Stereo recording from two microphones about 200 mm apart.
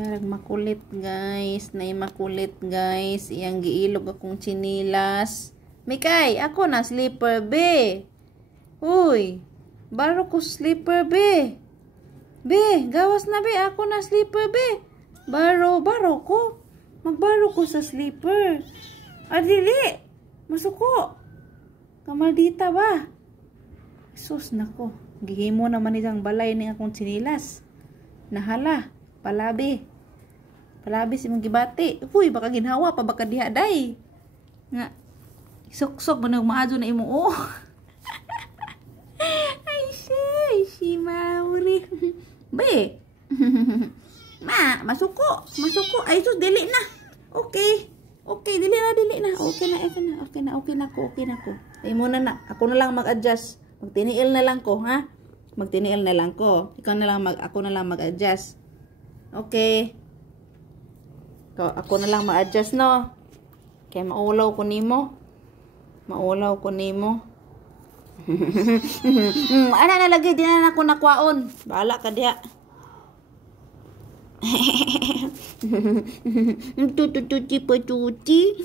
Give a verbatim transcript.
Makulit guys, nay makulit guys. Iyang giilog akong chinilas. Mikay, ako na slipper be. Uy, baro ko slipper be. Be, gawas na be, ako na slipper be. Baro, baro ko. Magbaro ko sa slipper. Adili, masuko. Kamaldita ba? Sus nako, gihimo naman itang balay ni akong chinilas. Nahala, palabi. Palabis imong gibati. Uy, baka ginhawa pa baka diha day. Nga sok-sok man maadyo na imo. Oh. Ay si, si Mauri. Be. Ma, masuko, masuko. Ay sus, dili na. Okay. Okay, dili na, dili na. Okay na, okay na, okay na, okay na ko, okay na ko. Ay mo na na. Ako na lang mag-adjust. Magtiniil na lang ko, ha? Magtiniil na lang ko. Ikaw na lang mag ako na lang mag-adjust. Okay. Ako na lang ma-adjust, no? Kaya maulaw ko nimo. Maulaw ko nimo. Ana na lagi, di na ako nakwaon. Bahala ka diha. Tutututi pa tuti.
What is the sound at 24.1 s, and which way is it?
A woman's voice, 10° left (ahead or behind).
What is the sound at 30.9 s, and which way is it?
A woman's voice, centre (ahead or behind).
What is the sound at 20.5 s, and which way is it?
A woman's voice, 10° left (ahead or behind).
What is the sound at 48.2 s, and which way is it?
Speech, 60° left (ahead or behind).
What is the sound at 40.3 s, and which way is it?
Child singing, centre (ahead or behind).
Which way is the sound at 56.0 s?
30° left (ahead or behind).